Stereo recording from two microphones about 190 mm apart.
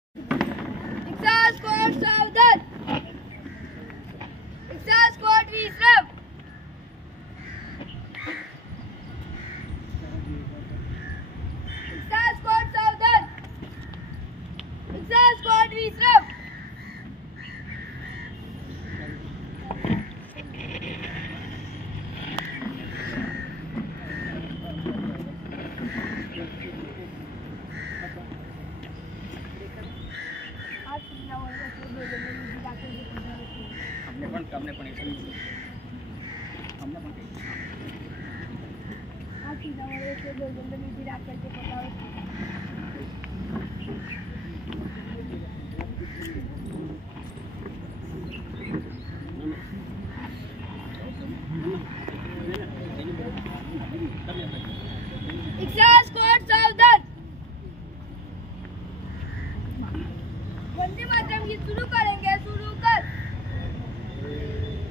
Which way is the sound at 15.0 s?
45° right (ahead or behind).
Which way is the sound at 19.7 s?
35° left (ahead or behind).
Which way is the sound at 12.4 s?
20° right (ahead or behind).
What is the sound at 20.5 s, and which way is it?
Vehicle, 45° left (ahead or behind).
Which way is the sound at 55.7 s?
35° right (ahead or behind).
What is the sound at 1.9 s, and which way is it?
Child singing, 25° right (ahead or behind).